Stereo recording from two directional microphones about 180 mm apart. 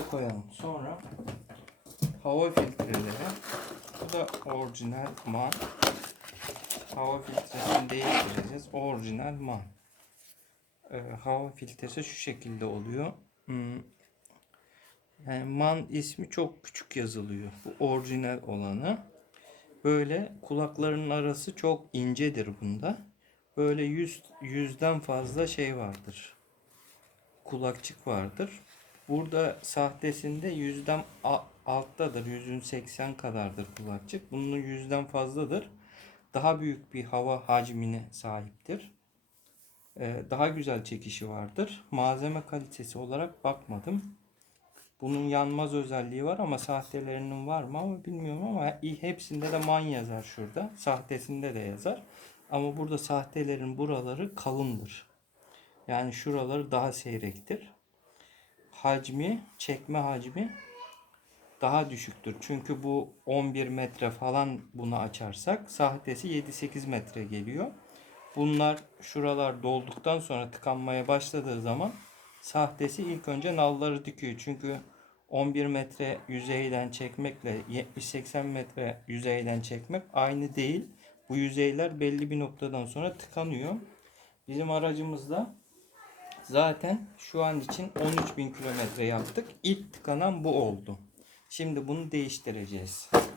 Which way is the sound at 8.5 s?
45° left (ahead or behind).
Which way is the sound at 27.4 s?
45° left (ahead or behind).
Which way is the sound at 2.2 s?
45° left (ahead or behind).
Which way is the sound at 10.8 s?
45° left (ahead or behind).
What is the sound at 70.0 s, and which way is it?
Speech, 40° left (ahead or behind).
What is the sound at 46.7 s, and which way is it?
Speech, 40° left (ahead or behind).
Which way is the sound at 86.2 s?
35° left (ahead or behind).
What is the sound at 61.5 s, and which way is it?
Speech, 40° left (ahead or behind).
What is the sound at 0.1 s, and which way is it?
Speech, 30° left (ahead or behind).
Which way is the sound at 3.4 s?
10° left (ahead or behind).